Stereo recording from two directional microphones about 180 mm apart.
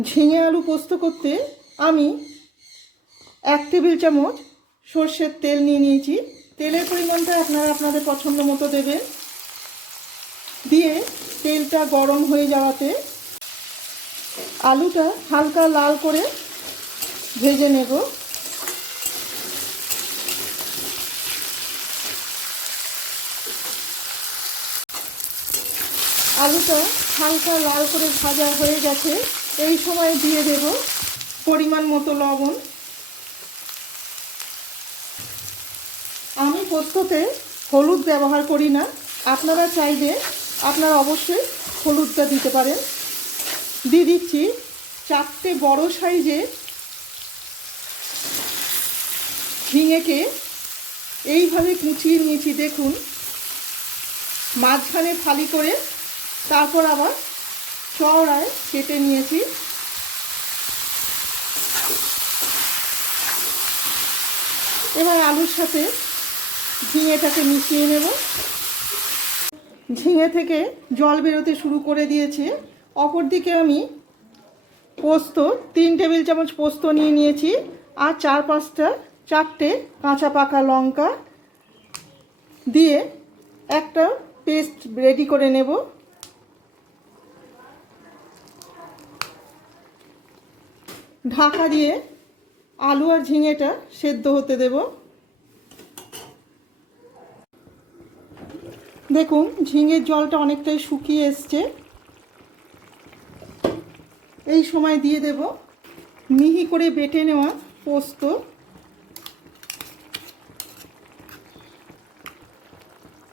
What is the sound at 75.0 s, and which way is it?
Speech, 5° right (ahead or behind).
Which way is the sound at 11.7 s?
30° right (ahead or behind).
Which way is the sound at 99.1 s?
30° right (ahead or behind).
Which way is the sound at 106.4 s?
40° right (ahead or behind).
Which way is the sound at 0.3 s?
30° right (ahead or behind).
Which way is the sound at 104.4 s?
65° right (ahead or behind).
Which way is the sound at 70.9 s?
50° right (ahead or behind).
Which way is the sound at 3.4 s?
20° right (ahead or behind).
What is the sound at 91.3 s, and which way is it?
A woman's voice, 25° left (ahead or behind).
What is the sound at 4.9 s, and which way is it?
Speech, 40° right (ahead or behind).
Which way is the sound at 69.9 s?
15° left (ahead or behind).